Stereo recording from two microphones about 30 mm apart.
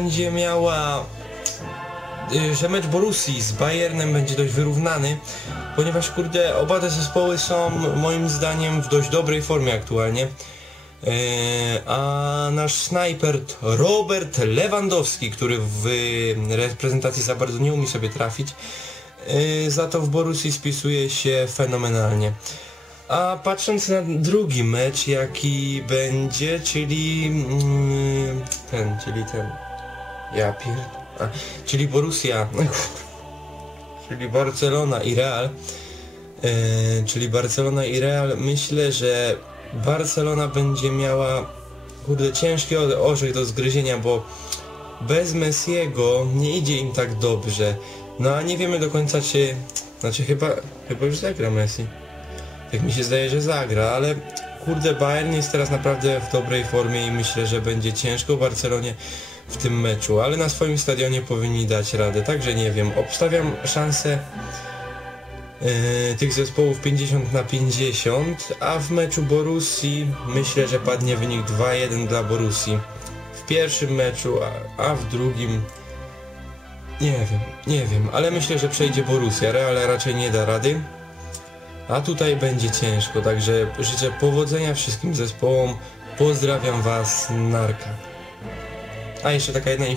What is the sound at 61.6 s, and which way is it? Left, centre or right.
A man's voice, centre.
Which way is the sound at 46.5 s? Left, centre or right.
Centre.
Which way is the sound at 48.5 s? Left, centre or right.
Centre.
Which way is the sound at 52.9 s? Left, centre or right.
Centre.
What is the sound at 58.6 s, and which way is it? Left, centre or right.
A man's voice, centre.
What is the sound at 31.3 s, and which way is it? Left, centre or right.
Speech, centre.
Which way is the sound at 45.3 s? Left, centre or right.
Centre.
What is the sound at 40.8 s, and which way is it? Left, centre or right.
Speech, centre.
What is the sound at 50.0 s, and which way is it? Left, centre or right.
A man's voice, centre.